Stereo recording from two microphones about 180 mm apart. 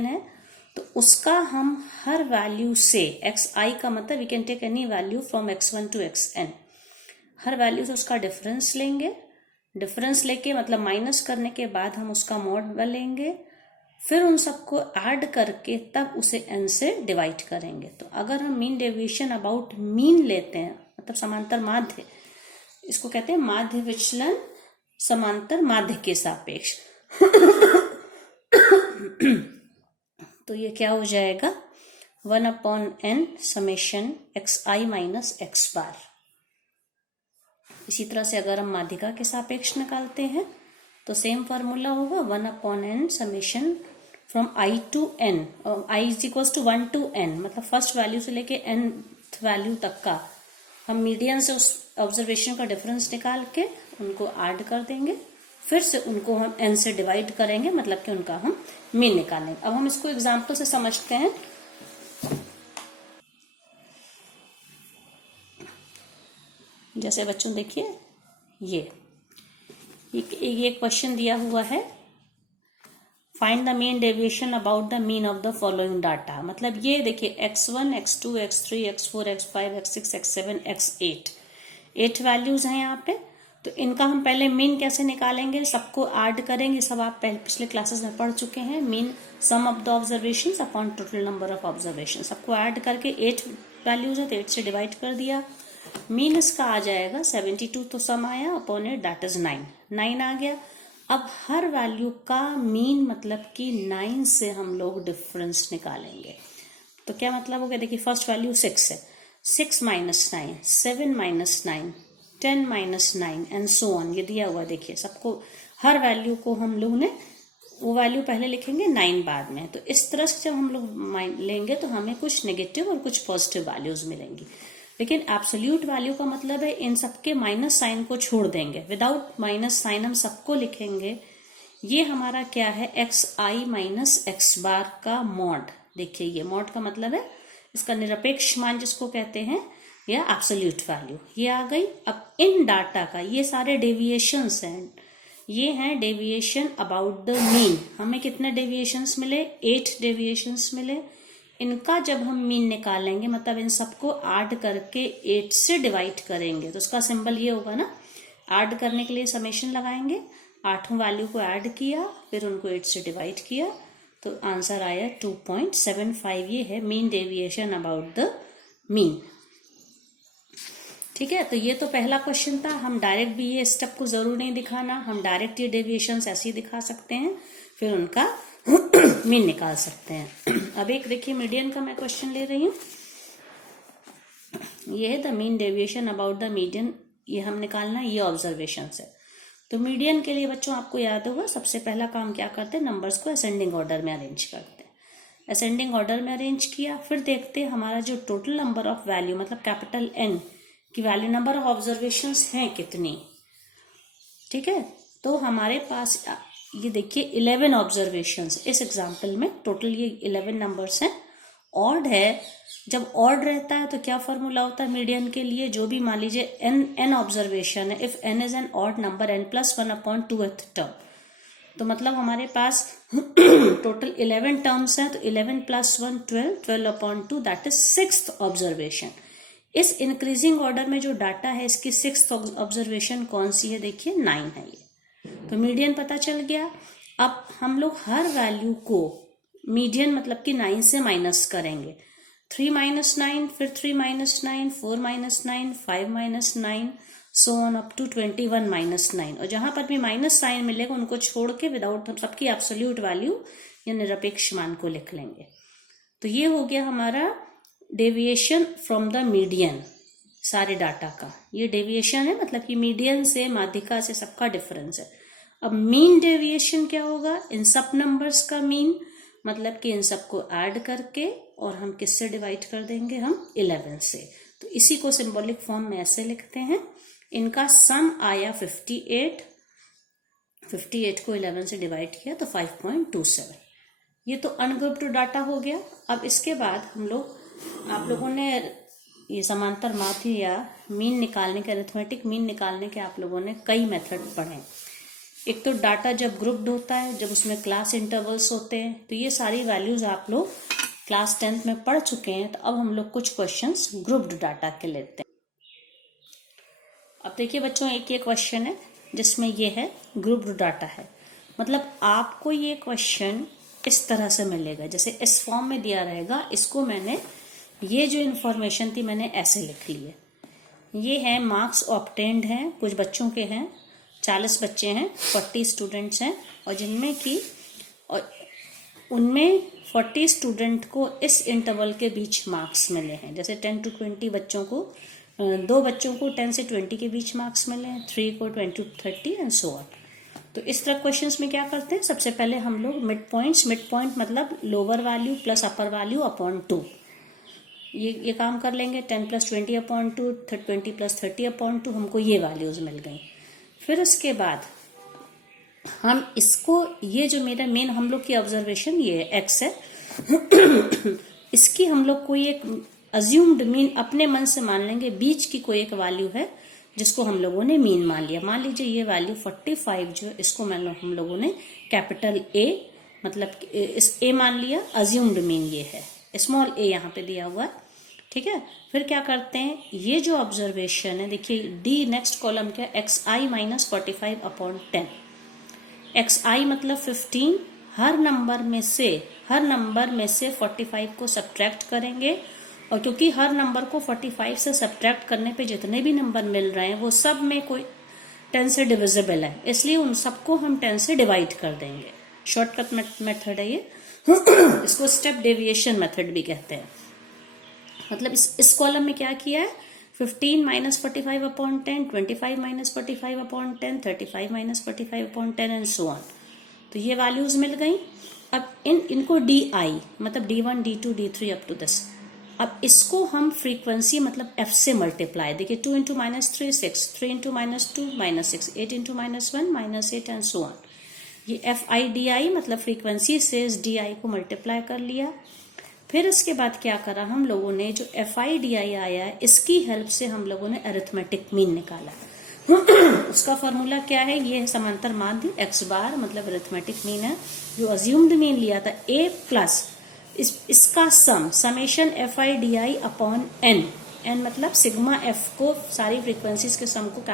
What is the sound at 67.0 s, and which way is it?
Speech, 35° left (ahead or behind).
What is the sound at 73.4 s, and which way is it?
A woman's voice, 40° left (ahead or behind).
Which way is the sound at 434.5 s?
40° left (ahead or behind).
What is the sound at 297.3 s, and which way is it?
Speech, 45° left (ahead or behind).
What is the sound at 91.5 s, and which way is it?
A woman's voice, 40° left (ahead or behind).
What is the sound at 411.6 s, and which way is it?
A woman's voice, 45° left (ahead or behind).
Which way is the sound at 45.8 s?
45° left (ahead or behind).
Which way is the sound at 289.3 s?
40° left (ahead or behind).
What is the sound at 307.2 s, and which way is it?
Speech, 40° left (ahead or behind).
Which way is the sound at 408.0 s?
45° left (ahead or behind).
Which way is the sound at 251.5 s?
45° left (ahead or behind).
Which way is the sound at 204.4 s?
45° left (ahead or behind).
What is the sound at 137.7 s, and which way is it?
A woman's voice, 45° left (ahead or behind).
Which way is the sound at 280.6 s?
45° left (ahead or behind).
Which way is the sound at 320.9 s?
45° left (ahead or behind).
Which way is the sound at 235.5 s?
45° left (ahead or behind).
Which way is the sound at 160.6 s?
45° left (ahead or behind).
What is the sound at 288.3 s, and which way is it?
Speech, 50° left (ahead or behind).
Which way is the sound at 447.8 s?
40° left (ahead or behind).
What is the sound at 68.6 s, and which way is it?
A woman's voice, 35° left (ahead or behind).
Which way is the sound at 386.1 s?
45° left (ahead or behind).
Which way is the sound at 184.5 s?
40° left (ahead or behind).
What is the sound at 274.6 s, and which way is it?
Speech, 45° left (ahead or behind).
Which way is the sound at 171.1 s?
45° left (ahead or behind).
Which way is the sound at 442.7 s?
45° left (ahead or behind).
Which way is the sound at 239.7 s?
45° left (ahead or behind).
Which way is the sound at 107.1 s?
40° left (ahead or behind).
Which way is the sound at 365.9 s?
45° left (ahead or behind).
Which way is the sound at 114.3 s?
45° left (ahead or behind).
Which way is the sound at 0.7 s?
45° left (ahead or behind).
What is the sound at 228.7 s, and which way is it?
A woman's voice, 45° left (ahead or behind).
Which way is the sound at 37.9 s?
45° left (ahead or behind).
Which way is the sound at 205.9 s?
45° left (ahead or behind).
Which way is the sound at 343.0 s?
40° left (ahead or behind).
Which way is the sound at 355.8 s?
45° left (ahead or behind).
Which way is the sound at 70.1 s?
35° left (ahead or behind).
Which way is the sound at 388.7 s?
45° left (ahead or behind).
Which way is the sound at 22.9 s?
45° left (ahead or behind).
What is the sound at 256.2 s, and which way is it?
A woman's voice, 45° left (ahead or behind).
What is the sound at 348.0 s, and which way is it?
A woman's voice, 45° left (ahead or behind).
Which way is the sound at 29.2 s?
45° left (ahead or behind).